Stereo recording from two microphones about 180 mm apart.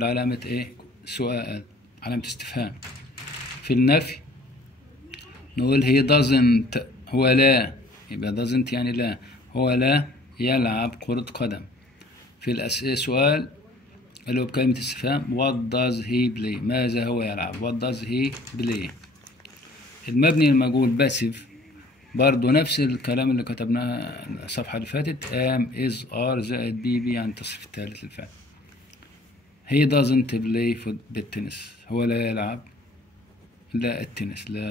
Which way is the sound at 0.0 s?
65° left (ahead or behind).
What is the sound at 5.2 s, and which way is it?
A man's voice, 65° left (ahead or behind).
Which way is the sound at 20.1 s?
60° left (ahead or behind).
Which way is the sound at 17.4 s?
60° left (ahead or behind).